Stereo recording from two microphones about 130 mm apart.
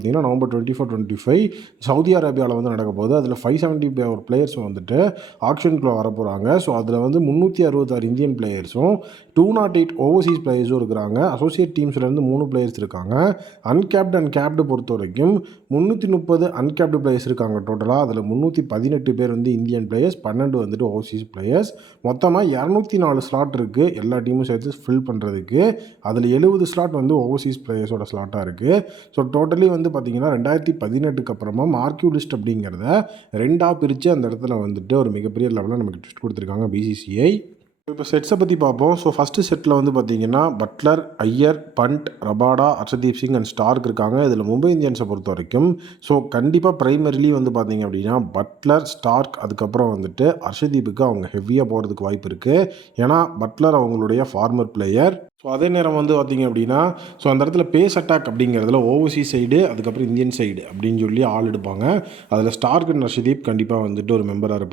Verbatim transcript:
பார்த்தீங்கன்னா November twenty four twenty five Saudi அரேபியாவில் வந்து நடக்க போகுது. அதில் ஃபைவ் செவன்ட்டி ஒரு பிளேயர்ஸ் வந்துட்டு ஆக்ஷனுக்குள்ளே வர போகிறாங்க. ஸோ அதில் வந்து முந்நூற்றி அறுபத்தாறு Indian பிளேயர்ஸும் two not eight Overseas பிளேயர்ஸும் இருக்கிறாங்க. அசோசியேட் டீம்ஸ்லேருந்து மூணு பிளேயர்ஸ் இருக்காங்க. அன்கேப்டு அண்ட் கேப்டு பொறுத்த வரைக்கும் முந்நூற்றி முப்பது அன்கேப்டு பிளேயர்ஸ் இருக்காங்க டோட்டலாக. அதில் முந்நூற்றி பதினெட்டு பேர் வந்து இந்தியன் பிளேயர்ஸ், பன்னெண்டு வந்துட்டு ஓவர்சீஸ் பிளேயர்ஸ். மொத்தமாக இரநூத்தி நாலு ஸ்லாட் இருக்குது எல்லா டீமும் சேர்த்து ஃபில் பண்ணுறதுக்கு. அதில் எழுபது ஸ்லாட் வந்து ஓவர்சீஸ் பிளேயர்ஸோட ஸ்லாட்டாக இருக்குது. ஸோ டோட்டலி வந்து பார்த்திங்கன்னா ரெண்டாயிரத்தி பதினெட்டுக்கு அப்புறமா மார்க்யூ லிஸ்ட் அப்படிங்கிறத ரெண்டாக பிரித்து அந்த இடத்துல வந்துட்டு ஒரு மிகப்பெரிய லெவலில் நமக்கு ட்விஸ்ட் கொடுத்துருக்காங்க பிசிசிஐ. இப்போ செட்ஸை பற்றி பார்ப்போம். ஸோ ஃபஸ்ட்டு செட்டில் வந்து பார்த்திங்கன்னா Buttler, Iyer, fund, Rabada, Harshdeep Singh and Stark இருக்காங்க. இதில் மும்பை இந்தியன்ஸை பொறுத்த வரைக்கும் ஸோ கண்டிப்பாக ப்ரைமரிலி வந்து பார்த்திங்க அப்படின்னா பட்லர், ஸ்டார்க், அதுக்கப்புறம் வந்துட்டு ஹர்ஷதீப்புக்கு அவங்க ஹெவியாக போகிறதுக்கு வாய்ப்பு இருக்குது. ஏன்னா பட்லர் அவங்களுடைய ஃபார்மர் பிளேயர். ஸோ அதே நேரம் வந்து பார்த்திங்க அப்படின்னா ஸோ அந்த இடத்துல பேஸ் அட்டாக் அப்படிங்கிறதுல ஓவர்சீஸ் சைடு அதுக்கப்புறம் இந்தியன் சைடு அப்படின்னு சொல்லி ஆள் எடுப்பாங்க. அதில் ஸ்டார்க் அண்ட் ஹர்ஷதீப் கண்டிப்பாக வந்துட்டு ஒரு மெம்பராக இருப்பாங்க.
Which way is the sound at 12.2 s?
20° right (ahead or behind).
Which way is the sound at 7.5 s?
30° right (ahead or behind).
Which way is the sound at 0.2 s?
25° right (ahead or behind).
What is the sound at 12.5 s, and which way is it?
Speech, 30° right (ahead or behind).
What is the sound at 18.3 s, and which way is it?
Speech, 20° right (ahead or behind).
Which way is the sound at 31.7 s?
30° right (ahead or behind).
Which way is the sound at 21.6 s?
30° right (ahead or behind).